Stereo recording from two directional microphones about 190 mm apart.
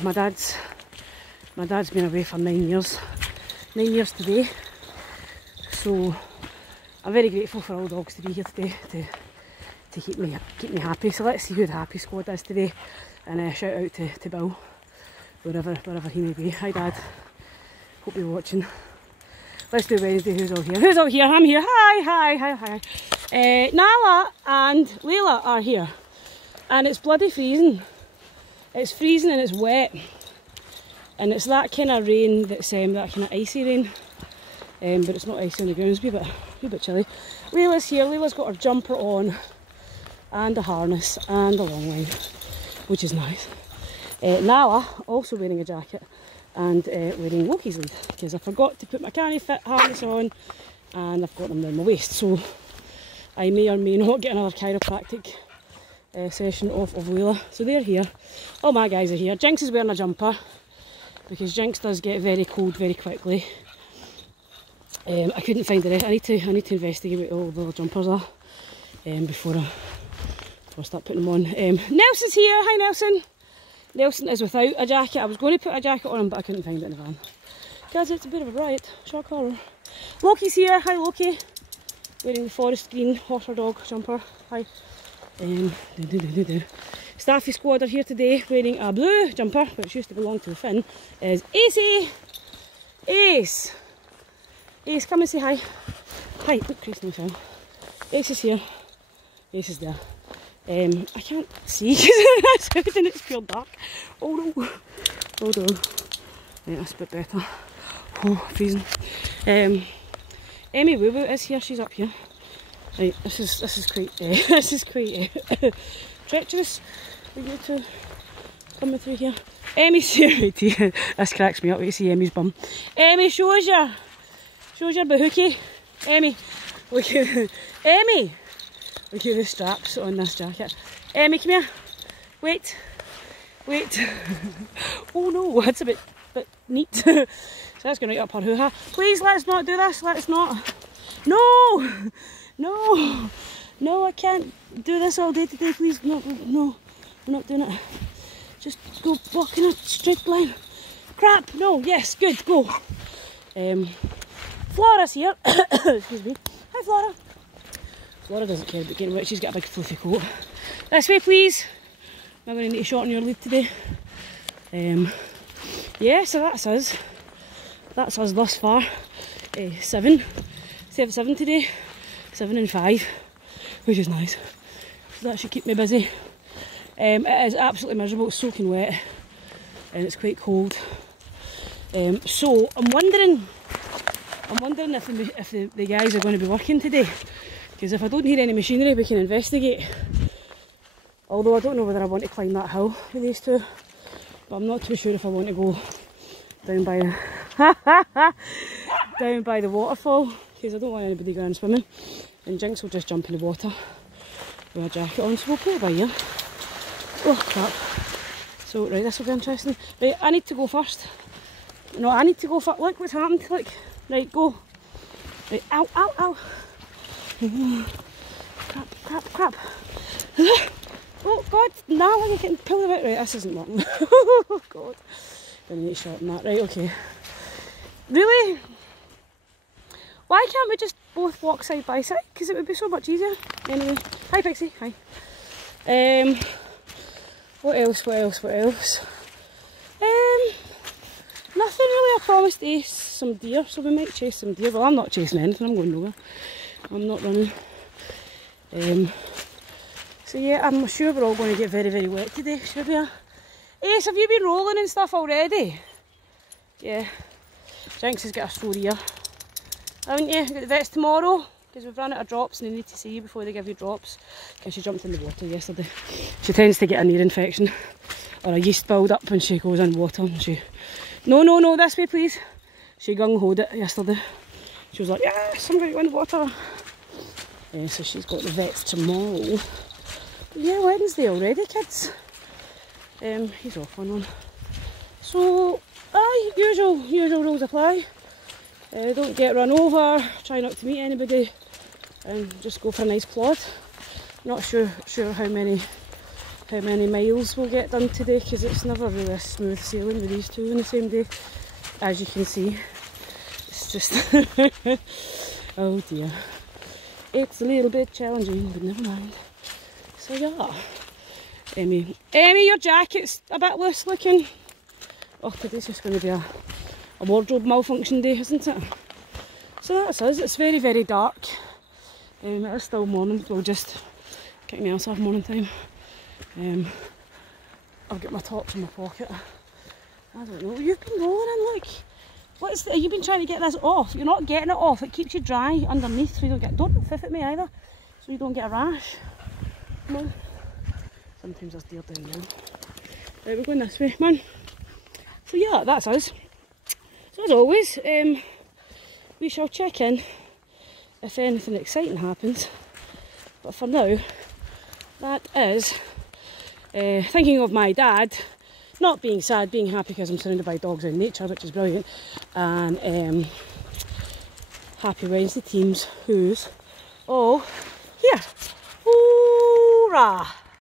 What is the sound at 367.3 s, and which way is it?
Speech, 5° right (ahead or behind).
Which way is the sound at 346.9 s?
40° right (ahead or behind).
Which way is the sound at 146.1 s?
35° right (ahead or behind).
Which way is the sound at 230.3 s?
10° right (ahead or behind).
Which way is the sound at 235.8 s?
40° right (ahead or behind).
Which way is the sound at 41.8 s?
40° right (ahead or behind).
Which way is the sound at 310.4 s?
35° right (ahead or behind).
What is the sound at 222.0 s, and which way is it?
Speech, 25° right (ahead or behind).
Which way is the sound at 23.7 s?
15° right (ahead or behind).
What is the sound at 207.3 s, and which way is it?
Speech, 35° right (ahead or behind).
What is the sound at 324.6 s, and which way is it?
Speech, 40° right (ahead or behind).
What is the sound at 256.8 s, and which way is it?
Speech, 10° right (ahead or behind).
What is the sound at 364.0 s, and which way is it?
Clip-clop, 30° right (ahead or behind).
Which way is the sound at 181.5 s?
25° right (ahead or behind).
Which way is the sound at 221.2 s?
45° right (ahead or behind).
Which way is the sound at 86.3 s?
45° right (ahead or behind).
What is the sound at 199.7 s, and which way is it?
Speech, 15° right (ahead or behind).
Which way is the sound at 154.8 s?
15° right (ahead or behind).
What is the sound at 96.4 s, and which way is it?
Speech, 35° right (ahead or behind).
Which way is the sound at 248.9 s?
30° right (ahead or behind).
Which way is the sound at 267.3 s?
40° right (ahead or behind).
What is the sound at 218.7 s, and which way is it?
Speech, 15° right (ahead or behind).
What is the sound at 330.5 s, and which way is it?
Speech, 20° right (ahead or behind).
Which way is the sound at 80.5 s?
15° right (ahead or behind).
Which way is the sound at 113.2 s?
25° right (ahead or behind).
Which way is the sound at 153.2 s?
30° right (ahead or behind).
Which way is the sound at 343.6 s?
50° right (ahead or behind).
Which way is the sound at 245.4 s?
40° right (ahead or behind).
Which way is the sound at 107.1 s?
5° right (ahead or behind).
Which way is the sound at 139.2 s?
15° right (ahead or behind).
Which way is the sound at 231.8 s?
15° right (ahead or behind).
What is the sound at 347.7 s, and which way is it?
Speech, 40° right (ahead or behind).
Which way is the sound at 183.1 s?
35° right (ahead or behind).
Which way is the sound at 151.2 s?
40° right (ahead or behind).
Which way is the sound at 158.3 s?
30° right (ahead or behind).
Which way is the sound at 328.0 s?
15° right (ahead or behind).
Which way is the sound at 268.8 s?
15° right (ahead or behind).